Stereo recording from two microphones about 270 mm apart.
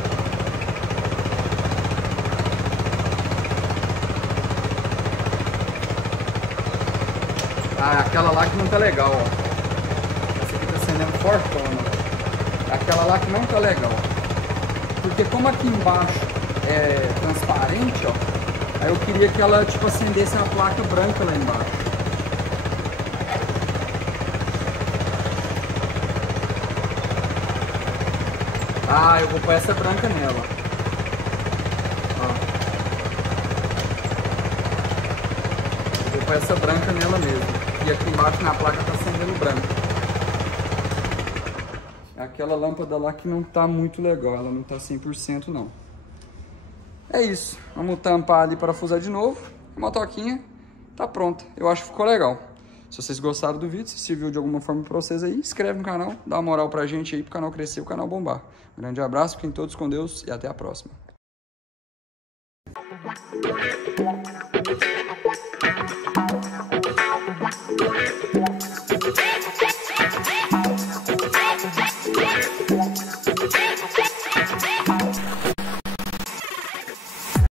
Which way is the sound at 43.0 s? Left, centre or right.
Centre.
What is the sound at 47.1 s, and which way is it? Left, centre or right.
A woman's voice, centre.